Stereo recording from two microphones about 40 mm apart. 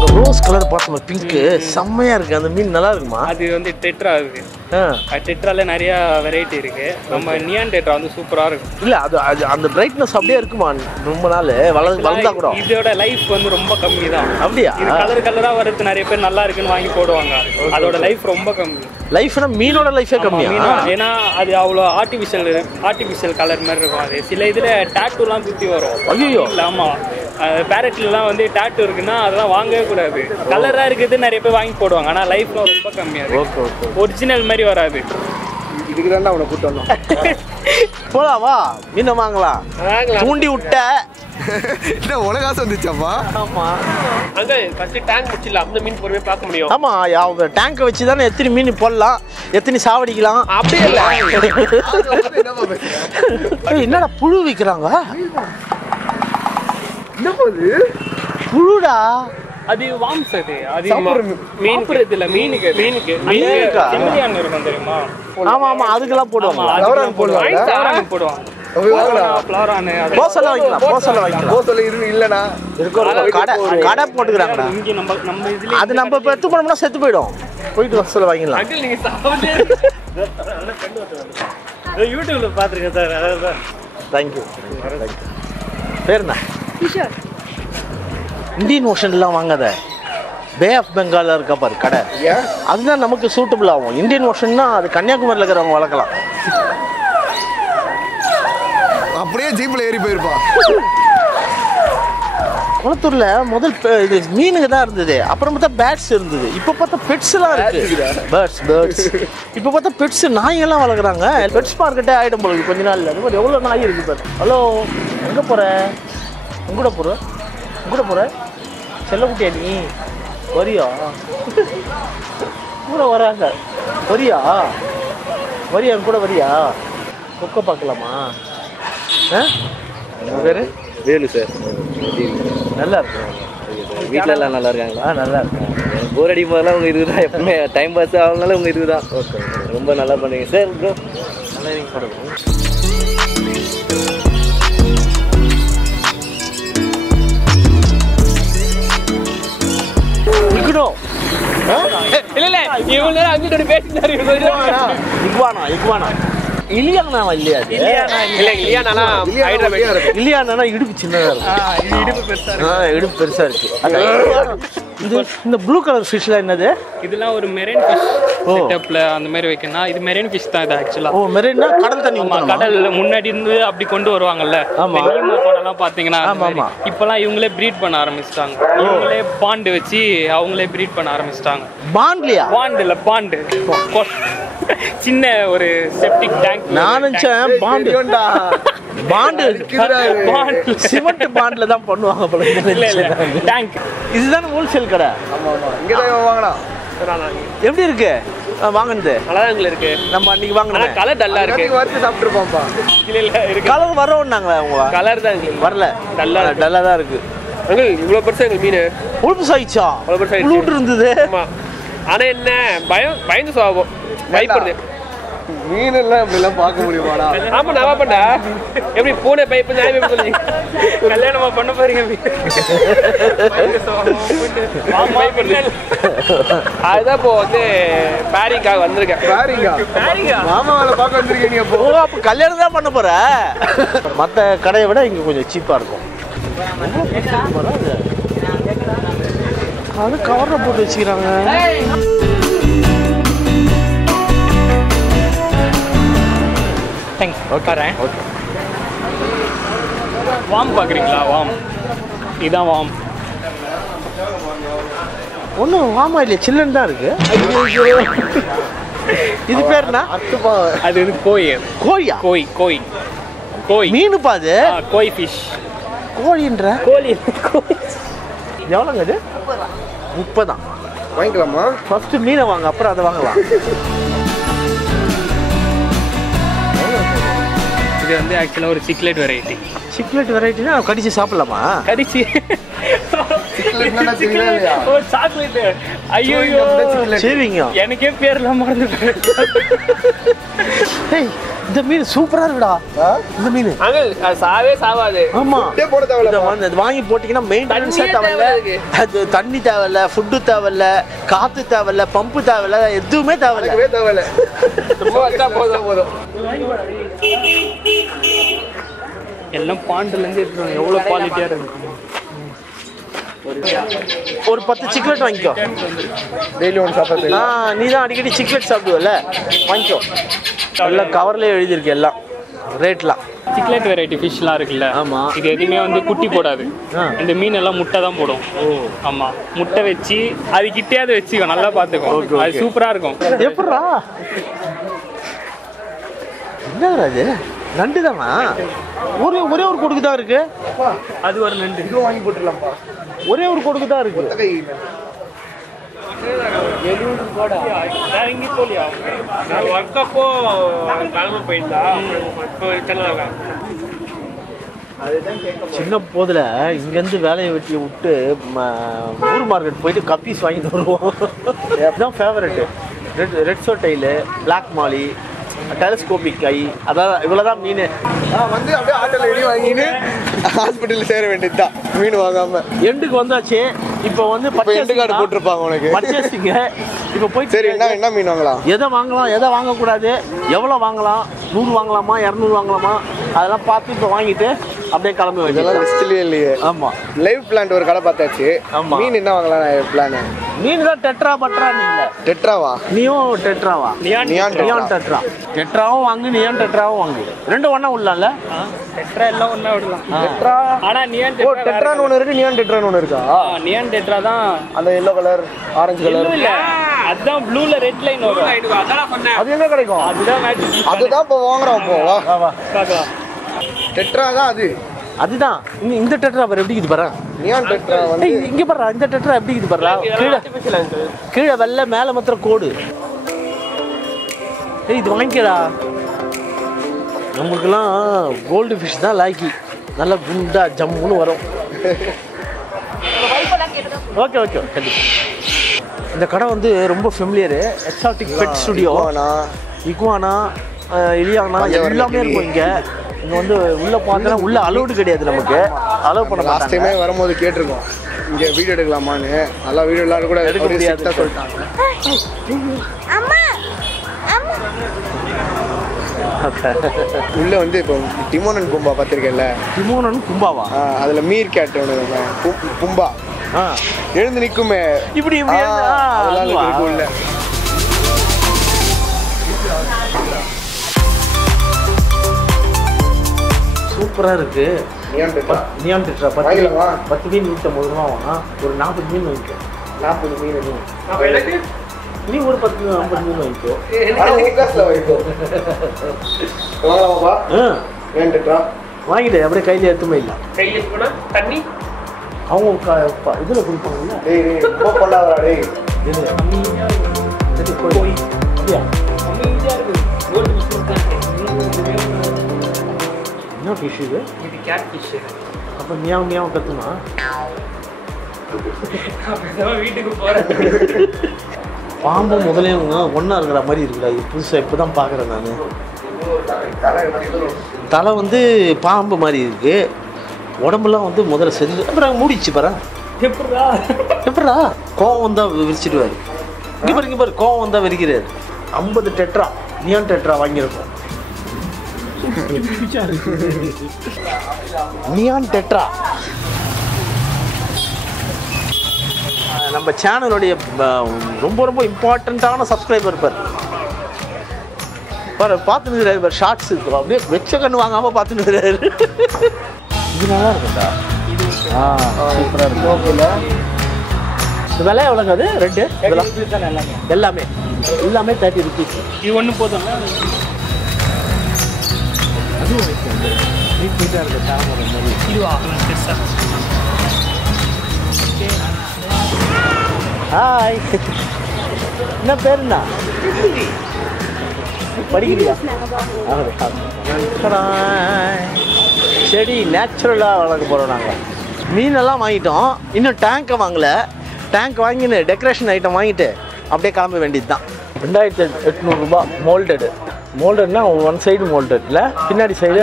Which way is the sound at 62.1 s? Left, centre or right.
Right.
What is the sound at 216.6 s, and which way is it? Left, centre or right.
Speech, right.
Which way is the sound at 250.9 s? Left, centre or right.
Left.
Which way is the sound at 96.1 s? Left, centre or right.
Right.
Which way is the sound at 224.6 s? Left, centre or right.
Right.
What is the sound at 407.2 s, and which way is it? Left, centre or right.
Speech, centre.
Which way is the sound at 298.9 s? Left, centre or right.
Centre.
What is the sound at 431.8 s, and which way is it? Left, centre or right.
Speech, left.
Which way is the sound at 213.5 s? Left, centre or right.
Centre.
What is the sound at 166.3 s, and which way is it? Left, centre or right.
Speech, right.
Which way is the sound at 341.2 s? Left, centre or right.
Right.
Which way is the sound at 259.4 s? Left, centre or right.
Right.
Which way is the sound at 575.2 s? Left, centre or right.
Right.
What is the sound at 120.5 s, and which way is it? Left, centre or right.
Speech, right.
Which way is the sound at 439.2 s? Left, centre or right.
Centre.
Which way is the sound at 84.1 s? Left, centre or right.
Right.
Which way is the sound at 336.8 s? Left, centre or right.
Centre.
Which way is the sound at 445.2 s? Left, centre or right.
Right.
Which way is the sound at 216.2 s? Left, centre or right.
Centre.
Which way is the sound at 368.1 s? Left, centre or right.
Left.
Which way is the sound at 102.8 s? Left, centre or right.
Right.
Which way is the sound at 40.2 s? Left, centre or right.
Centre.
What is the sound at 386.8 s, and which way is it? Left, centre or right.
Speech, left.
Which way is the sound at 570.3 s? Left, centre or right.
Right.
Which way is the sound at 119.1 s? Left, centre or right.
Right.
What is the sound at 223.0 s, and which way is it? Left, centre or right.
Speech, right.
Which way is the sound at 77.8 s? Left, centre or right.
Right.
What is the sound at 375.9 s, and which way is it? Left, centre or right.
Speech, right.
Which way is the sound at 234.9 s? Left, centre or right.
Right.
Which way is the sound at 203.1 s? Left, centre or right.
Centre.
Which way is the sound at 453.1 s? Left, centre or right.
Right.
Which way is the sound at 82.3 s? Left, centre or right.
Left.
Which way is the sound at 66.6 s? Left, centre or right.
Right.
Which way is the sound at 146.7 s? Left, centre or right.
Centre.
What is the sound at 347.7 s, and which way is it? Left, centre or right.
Speech, right.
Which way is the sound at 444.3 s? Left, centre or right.
Right.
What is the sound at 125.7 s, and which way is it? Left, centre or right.
Speech, right.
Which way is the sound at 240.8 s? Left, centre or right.
Centre.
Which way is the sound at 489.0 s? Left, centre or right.
Centre.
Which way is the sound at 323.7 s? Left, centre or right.
Centre.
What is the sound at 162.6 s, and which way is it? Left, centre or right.
Speech, right.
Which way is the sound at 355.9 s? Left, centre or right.
Right.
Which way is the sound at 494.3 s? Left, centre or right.
Centre.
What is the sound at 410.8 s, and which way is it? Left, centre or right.
Speech, centre.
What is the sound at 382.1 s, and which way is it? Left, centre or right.
Speech, right.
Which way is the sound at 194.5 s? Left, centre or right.
Right.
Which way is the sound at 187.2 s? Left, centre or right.
Right.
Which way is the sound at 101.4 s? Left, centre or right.
Left.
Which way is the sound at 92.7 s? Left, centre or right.
Centre.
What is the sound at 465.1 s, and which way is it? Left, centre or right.
Speech, right.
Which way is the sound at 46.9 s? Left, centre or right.
Right.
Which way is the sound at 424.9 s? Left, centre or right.
Right.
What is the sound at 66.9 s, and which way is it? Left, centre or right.
Speech, right.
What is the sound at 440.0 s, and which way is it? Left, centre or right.
Speech, right.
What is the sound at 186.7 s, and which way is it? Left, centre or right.
Speech, centre.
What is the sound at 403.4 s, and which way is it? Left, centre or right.
Speech, right.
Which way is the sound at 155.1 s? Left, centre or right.
Left.